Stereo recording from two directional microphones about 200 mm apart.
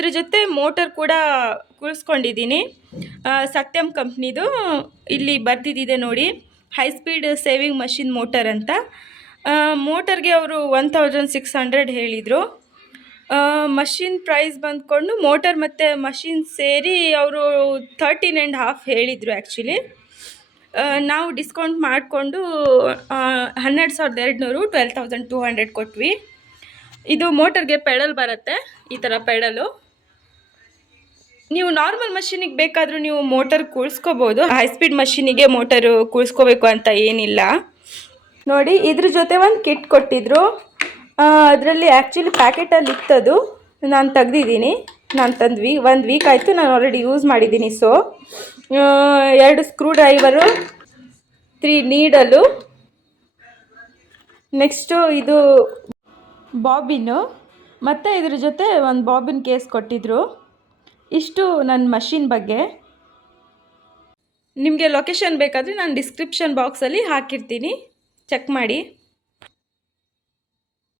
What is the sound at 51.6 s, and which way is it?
Speech, 10° right (ahead or behind).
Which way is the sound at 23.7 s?
Centre (ahead or behind).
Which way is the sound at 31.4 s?
5° left (ahead or behind).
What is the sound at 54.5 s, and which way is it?
Speech, 10° right (ahead or behind).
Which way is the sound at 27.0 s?
10° left (ahead or behind).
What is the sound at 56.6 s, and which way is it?
A woman's voice, 30° right (ahead or behind).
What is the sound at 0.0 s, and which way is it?
Speech, centre (ahead or behind).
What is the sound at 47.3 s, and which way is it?
Speech, 10° right (ahead or behind).